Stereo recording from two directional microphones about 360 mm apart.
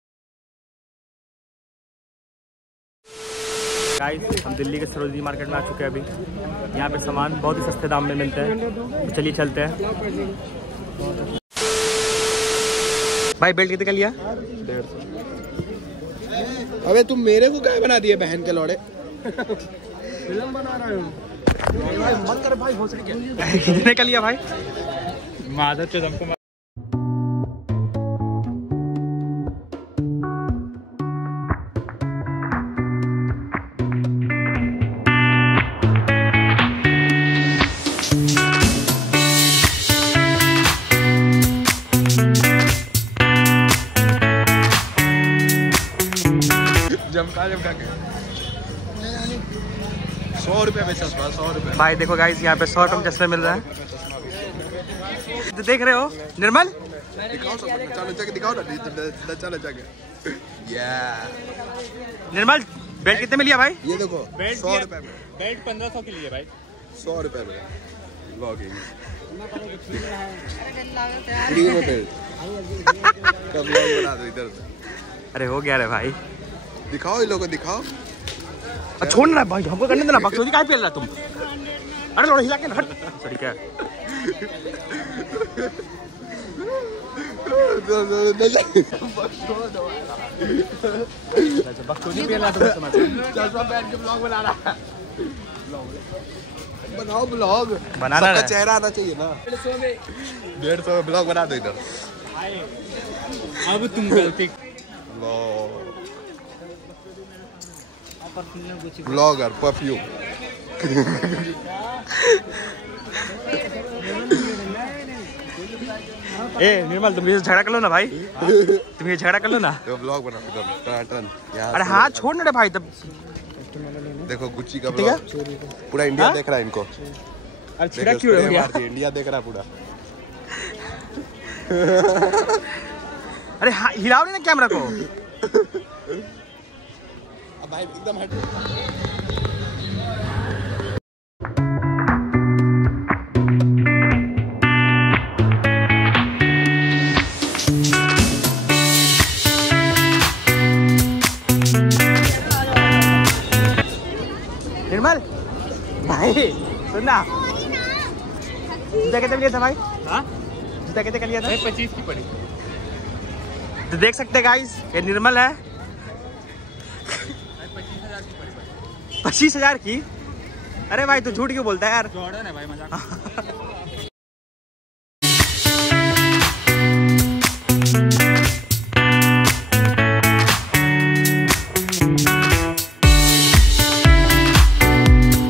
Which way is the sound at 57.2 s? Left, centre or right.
Left.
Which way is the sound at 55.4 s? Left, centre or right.
Centre.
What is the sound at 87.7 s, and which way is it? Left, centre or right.
Speech, centre.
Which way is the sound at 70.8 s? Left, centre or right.
Left.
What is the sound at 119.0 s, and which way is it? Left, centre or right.
A man's voice, centre.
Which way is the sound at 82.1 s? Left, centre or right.
Centre.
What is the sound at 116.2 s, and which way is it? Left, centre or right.
Speech, centre.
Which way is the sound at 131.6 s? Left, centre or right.
Centre.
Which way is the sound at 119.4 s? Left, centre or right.
Centre.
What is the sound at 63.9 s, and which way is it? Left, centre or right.
Speech, right.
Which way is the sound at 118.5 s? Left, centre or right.
Centre.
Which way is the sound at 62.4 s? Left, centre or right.
Centre.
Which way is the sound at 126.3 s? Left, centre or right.
Centre.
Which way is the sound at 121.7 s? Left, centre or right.
Centre.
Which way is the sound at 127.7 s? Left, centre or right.
Left.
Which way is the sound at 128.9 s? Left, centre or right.
Centre.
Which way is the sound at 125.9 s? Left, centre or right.
Centre.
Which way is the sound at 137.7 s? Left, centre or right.
Right.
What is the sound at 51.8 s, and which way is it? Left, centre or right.
Speech, centre.